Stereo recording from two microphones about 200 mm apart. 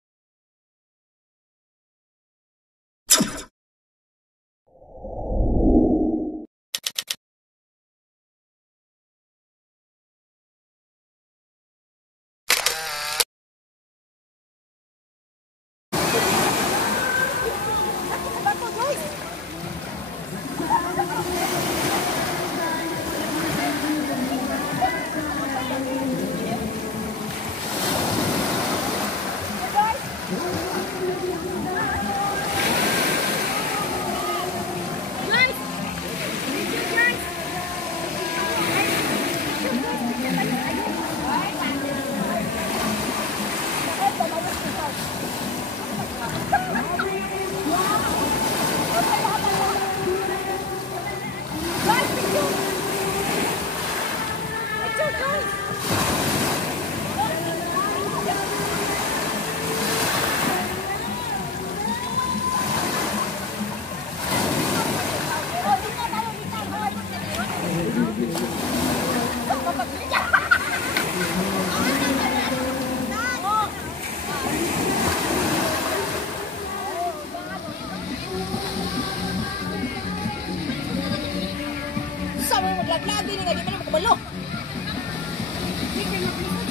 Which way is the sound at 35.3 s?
60° right (ahead or behind).